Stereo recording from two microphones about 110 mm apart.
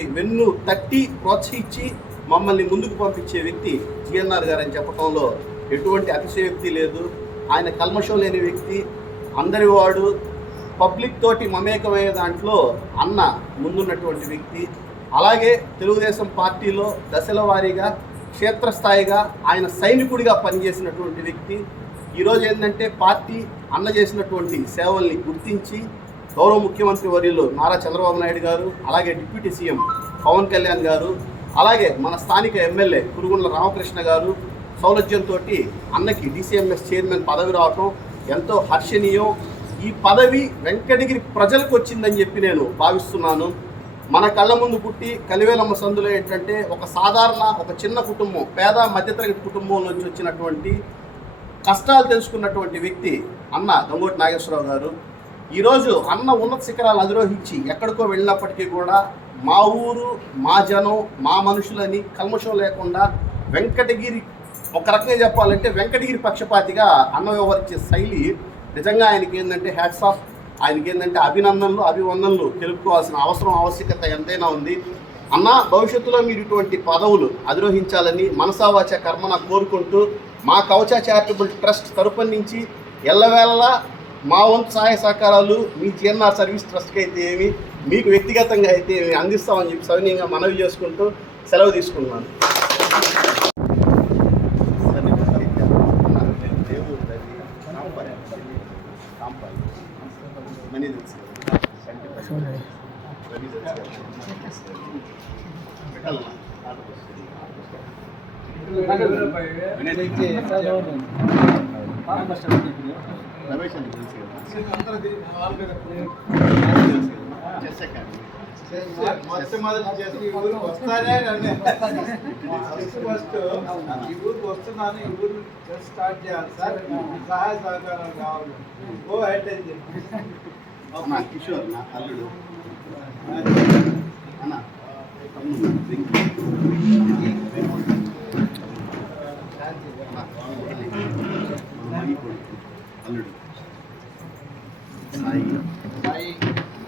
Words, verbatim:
వెన్ను తట్టి ప్రోత్సహించి మమ్మల్ని ముందుకు పంపించే వ్యక్తి జిఎన్ఆర్ గారు అని చెప్పడంలో ఎటువంటి అతిశయోక్తి లేదు. ఆయన కల్మషం లేని వ్యక్తి, అందరి వాడు, పబ్లిక్ తోటి మమేకమయ్యే దాంట్లో అన్న ముందున్నటువంటి వ్యక్తి. అలాగే తెలుగుదేశం పార్టీలో దశల వారీగా క్షేత్రస్థాయిగా ఆయన సైనికుడిగా పనిచేసినటువంటి వ్యక్తి. ఈరోజు ఏంటంటే పార్టీ అన్న చేసినటువంటి సేవల్ని గుర్తించి గౌరవ ముఖ్యమంత్రి వర్యులు నారా చంద్రబాబు నాయుడు గారు, అలాగే డిప్యూటీ సీఎం పవన్ కళ్యాణ్ గారు, అలాగే మన స్థానిక ఎమ్మెల్యే కురుగుండ్ల రామకృష్ణ గారు సౌలభ్యంతో అన్నకి డీసీఎంఎస్ చైర్మన్ పదవి రావటం ఎంతో హర్షణీయం. ఈ పదవి వెంకటగిరి ప్రజలకు వచ్చిందని చెప్పి నేను భావిస్తున్నాను. మన కళ్ళ ముందు పుట్టి కలివేలమ్మ సందులో ఏంటంటే ఒక సాధారణ ఒక చిన్న కుటుంబం, పేద మధ్యతరగతి కుటుంబం నుంచి వచ్చినటువంటి కష్టాలు తెలుసుకున్నటువంటి వ్యక్తి అన్న గంగోటి నాగేశ్వరరావు గారు. ఈరోజు అన్న ఉన్నత శిఖరాలు అధిరోహించి ఎక్కడికో వెళ్ళినప్పటికీ కూడా మా ఊరు, మా జనం, మా మనుషులని కల్మషం లేకుండా వెంకటగిరి ఒక రకంగా చెప్పాలంటే వెంకటగిరి పక్షపాతిగా అన్న వ్యవహరించే శైలి నిజంగా ఆయనకి ఏంటంటే హ్యాట్స్ ఆఫ్. ఆయనకి ఏంటంటే అభినందనలు అభివందనలు తెలుపుకోవాల్సిన అవసరం ఆవశ్యకత ఎంతైనా ఉంది. అన్న భవిష్యత్తులో మీరు ఇటువంటి పదవులు అధిరోహించాలని మనసావాచ కర్మన కోరుకుంటూ మా కవచ చారిటబుల్ ట్రస్ట్ తరపున నుంచి ఎల్లవేళలా మా వంతు సహాయ సహకారాలు మీ జిఎన్ఆర్ సర్వీస్ ట్రస్ట్కి అయితే ఏమి, మీకు వ్యక్తిగతంగా అయితే ఏమి అందిస్తామని చెప్పి సవినీయంగా మనవి చేసుకుంటూ సెలవు తీసుకుంటున్నాను. రమేష్ అని తెలుసు కదా, మొట్టమొదటి వస్తానే ఫస్ట్ ఈ ఊరికి వస్తున్నాను, ఈ ఊరు స్టార్ట్ చేయాలి సార్, సహాయ సహకారం కావాలి, గో హెడ్ అని చెప్పి కిషోర్ నా అల్లుడు అన్న అల్లుడు సాయి సాయి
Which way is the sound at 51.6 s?
15° left (ahead or behind).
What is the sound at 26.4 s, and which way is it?
A man's voice, 15° left (ahead or behind).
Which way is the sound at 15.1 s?
15° left (ahead or behind).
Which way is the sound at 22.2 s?
15° left (ahead or behind).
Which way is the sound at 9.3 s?
15° left (ahead or behind).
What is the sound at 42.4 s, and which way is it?
A man's voice, 10° left (ahead or behind).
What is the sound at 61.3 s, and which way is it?
A man's voice, 15° left (ahead or behind).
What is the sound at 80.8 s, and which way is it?
A man's voice, 5° right (ahead or behind).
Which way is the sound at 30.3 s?
15° left (ahead or behind).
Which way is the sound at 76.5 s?
Centre (ahead or behind).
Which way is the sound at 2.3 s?
15° left (ahead or behind).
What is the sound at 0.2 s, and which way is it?
Speech, 15° left (ahead or behind).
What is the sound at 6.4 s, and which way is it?
Speech, 15° left (ahead or behind).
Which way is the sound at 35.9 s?
10° left (ahead or behind).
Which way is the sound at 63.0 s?
15° left (ahead or behind).